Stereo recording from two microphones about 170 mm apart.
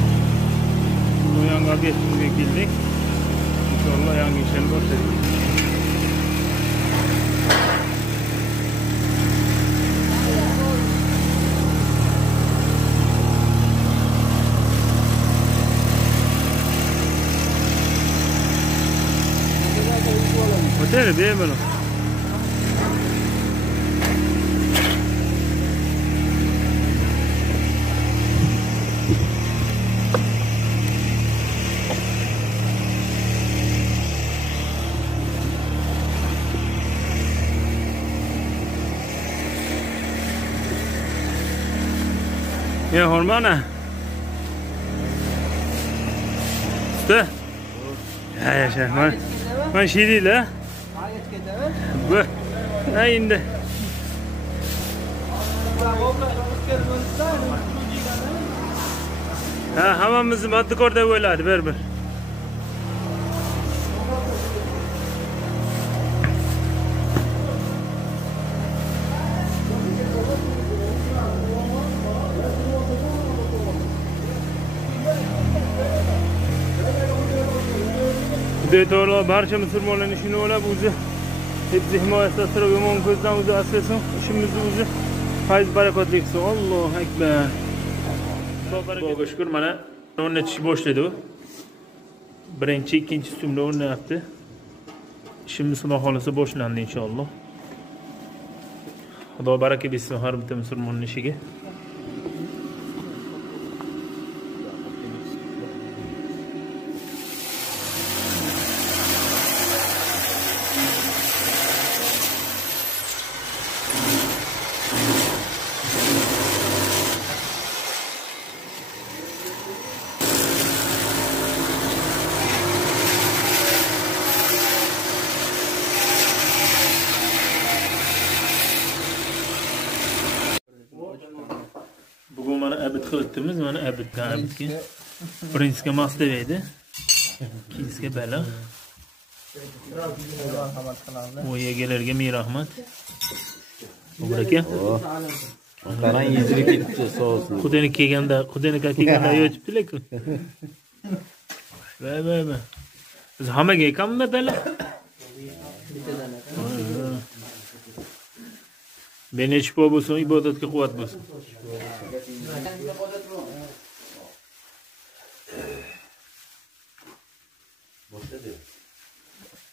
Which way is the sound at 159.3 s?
Centre (ahead or behind).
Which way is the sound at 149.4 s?
5° right (ahead or behind).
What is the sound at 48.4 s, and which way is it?
Speech, centre (ahead or behind).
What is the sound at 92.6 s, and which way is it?
Speech, centre (ahead or behind).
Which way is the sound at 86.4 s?
5° right (ahead or behind).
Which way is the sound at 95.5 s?
Centre (ahead or behind).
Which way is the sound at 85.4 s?
10° right (ahead or behind).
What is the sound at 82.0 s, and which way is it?
Speech, 15° right (ahead or behind).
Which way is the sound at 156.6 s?
Centre (ahead or behind).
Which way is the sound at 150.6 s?
65° right (ahead or behind).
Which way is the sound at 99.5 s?
5° right (ahead or behind).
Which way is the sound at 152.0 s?
Centre (ahead or behind).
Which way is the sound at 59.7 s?
5° left (ahead or behind).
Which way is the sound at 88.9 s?
5° left (ahead or behind).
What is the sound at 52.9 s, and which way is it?
Speech, centre (ahead or behind).